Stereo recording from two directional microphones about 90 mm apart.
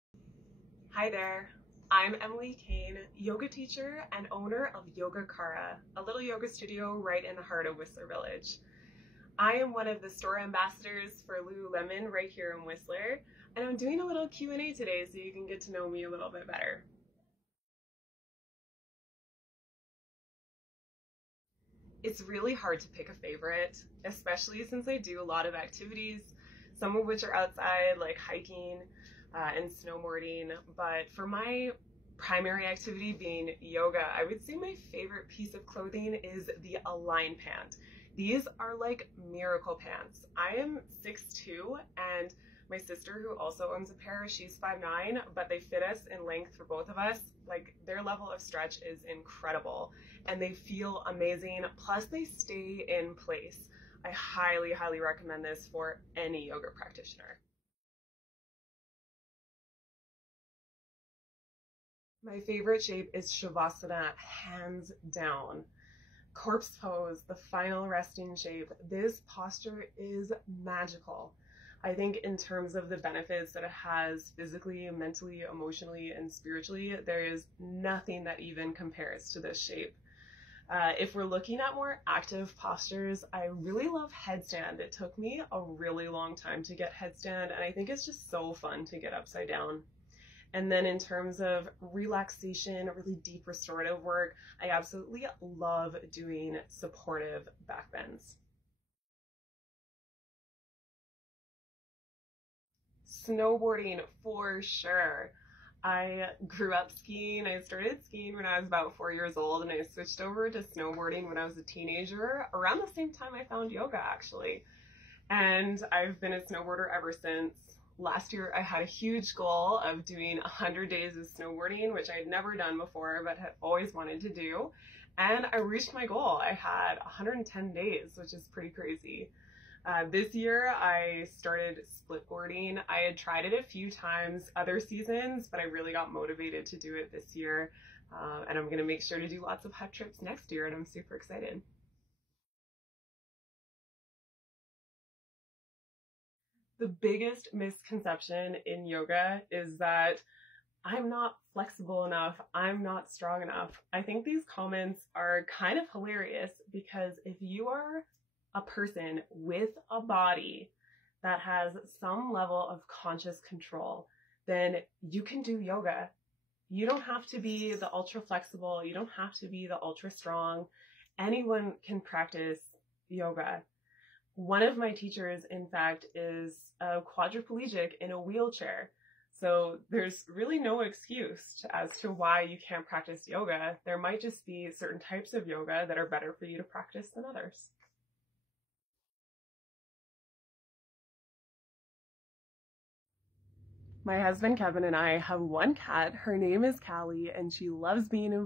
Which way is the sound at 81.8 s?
25° right (ahead or behind).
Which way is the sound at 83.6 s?
15° right (ahead or behind).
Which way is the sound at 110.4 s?
25° right (ahead or behind).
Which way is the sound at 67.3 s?
25° right (ahead or behind).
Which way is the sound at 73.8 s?
15° right (ahead or behind).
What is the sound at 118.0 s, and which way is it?
Speech, 30° right (ahead or behind).